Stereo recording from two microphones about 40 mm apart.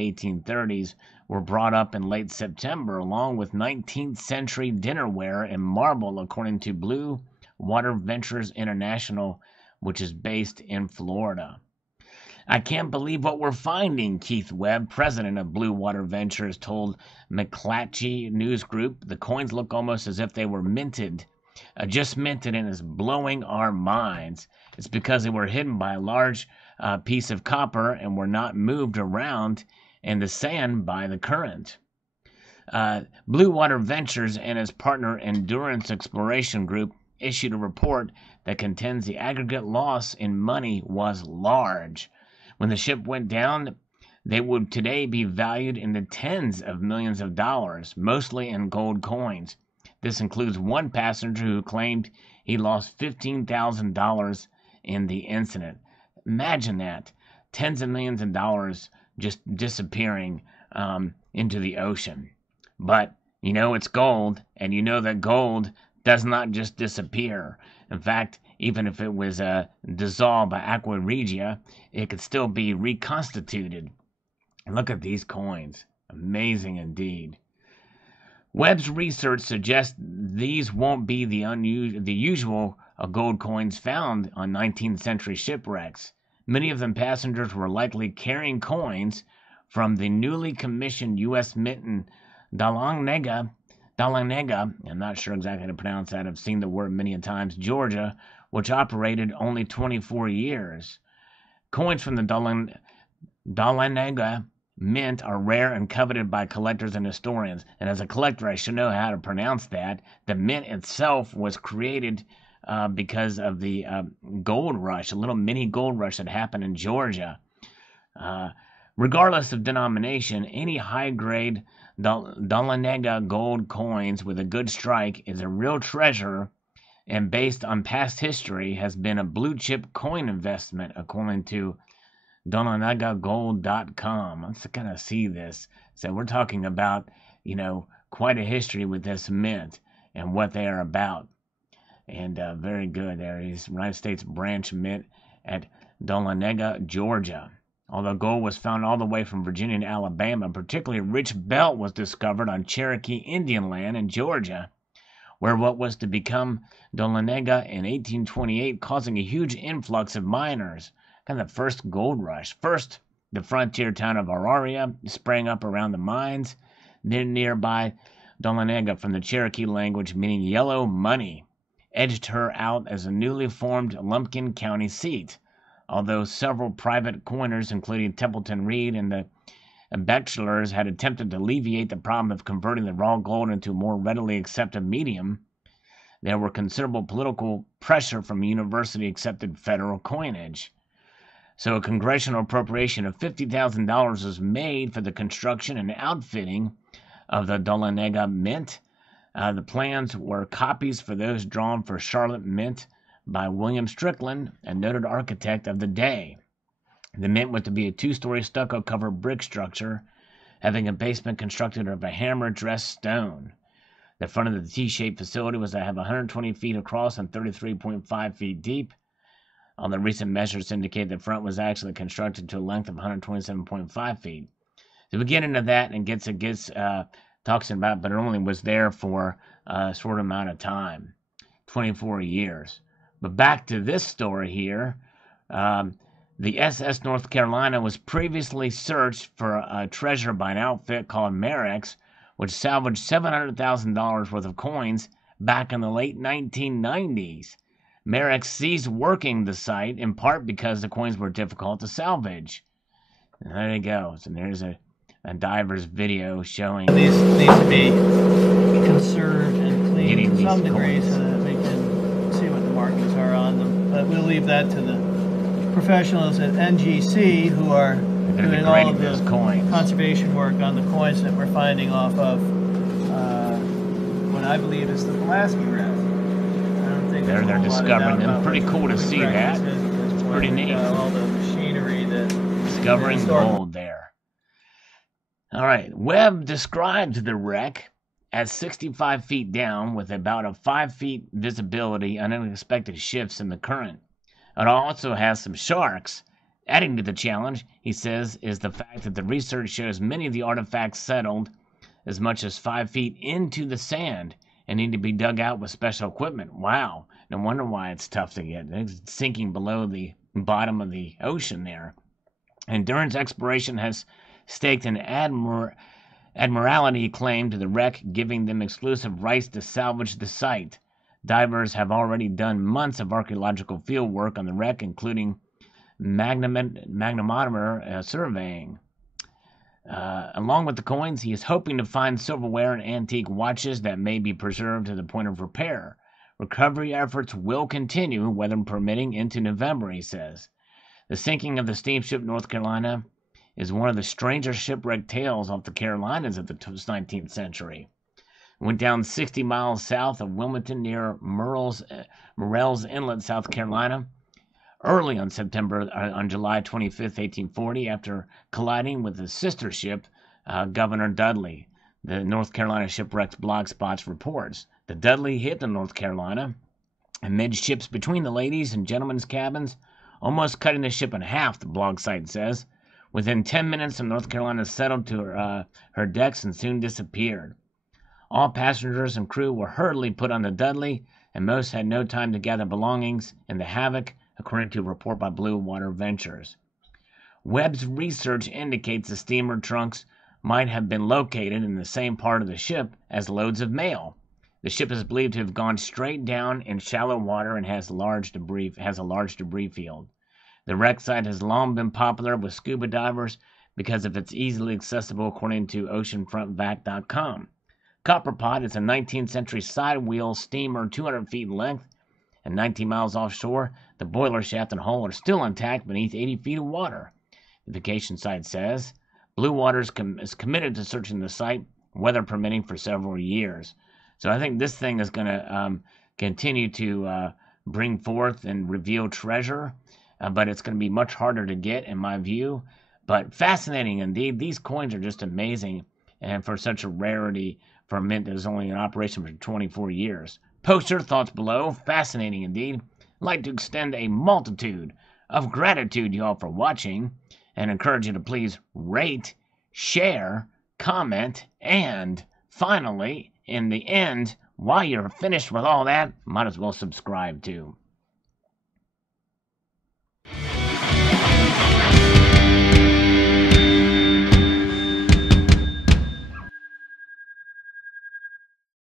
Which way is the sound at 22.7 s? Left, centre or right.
Centre.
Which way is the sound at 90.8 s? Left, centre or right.
Left.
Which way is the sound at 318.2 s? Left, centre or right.
Centre.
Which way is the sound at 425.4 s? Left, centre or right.
Left.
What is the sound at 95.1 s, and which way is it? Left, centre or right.
Speech, left.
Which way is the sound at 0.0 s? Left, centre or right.
Centre.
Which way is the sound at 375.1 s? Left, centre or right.
Left.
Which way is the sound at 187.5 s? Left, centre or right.
Centre.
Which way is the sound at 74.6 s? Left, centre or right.
Left.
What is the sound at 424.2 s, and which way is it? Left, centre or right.
Speech, left.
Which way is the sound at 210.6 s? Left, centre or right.
Centre.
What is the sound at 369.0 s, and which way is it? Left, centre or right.
Speech, left.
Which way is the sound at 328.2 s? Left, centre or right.
Left.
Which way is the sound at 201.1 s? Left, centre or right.
Centre.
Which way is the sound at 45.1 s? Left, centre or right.
Left.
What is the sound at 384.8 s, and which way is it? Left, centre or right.
Speech, centre.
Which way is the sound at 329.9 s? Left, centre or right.
Left.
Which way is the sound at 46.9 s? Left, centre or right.
Centre.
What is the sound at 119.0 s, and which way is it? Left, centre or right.
Speech, left.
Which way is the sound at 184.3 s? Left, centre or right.
Centre.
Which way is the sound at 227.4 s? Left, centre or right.
Left.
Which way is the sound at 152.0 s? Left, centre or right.
Right.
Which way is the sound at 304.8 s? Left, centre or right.
Centre.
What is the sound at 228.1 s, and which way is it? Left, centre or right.
Speech, left.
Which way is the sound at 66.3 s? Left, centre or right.
Centre.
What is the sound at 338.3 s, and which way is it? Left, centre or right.
Speech, centre.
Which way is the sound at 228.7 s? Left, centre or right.
Centre.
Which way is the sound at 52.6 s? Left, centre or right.
Left.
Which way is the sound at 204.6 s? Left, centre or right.
Right.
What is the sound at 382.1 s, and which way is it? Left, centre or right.
Speech, centre.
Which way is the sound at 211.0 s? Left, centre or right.
Centre.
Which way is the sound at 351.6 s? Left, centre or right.
Centre.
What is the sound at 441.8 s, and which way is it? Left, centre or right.
Speech, centre.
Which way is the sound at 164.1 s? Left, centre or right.
Centre.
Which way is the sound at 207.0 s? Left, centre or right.
Right.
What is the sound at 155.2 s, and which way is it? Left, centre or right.
Speech, left.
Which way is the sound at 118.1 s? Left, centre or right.
Left.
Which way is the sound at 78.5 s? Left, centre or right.
Left.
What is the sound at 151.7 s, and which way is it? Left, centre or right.
Speech, centre.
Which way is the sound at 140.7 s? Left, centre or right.
Left.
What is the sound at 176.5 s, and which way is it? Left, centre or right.
Speech, centre.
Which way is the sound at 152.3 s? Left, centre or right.
Centre.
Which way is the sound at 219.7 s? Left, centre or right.
Centre.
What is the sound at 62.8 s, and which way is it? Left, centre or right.
Speech, left.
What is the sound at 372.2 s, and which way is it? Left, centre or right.
Speech, centre.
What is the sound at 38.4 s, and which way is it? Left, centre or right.
Speech, left.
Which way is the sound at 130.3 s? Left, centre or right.
Left.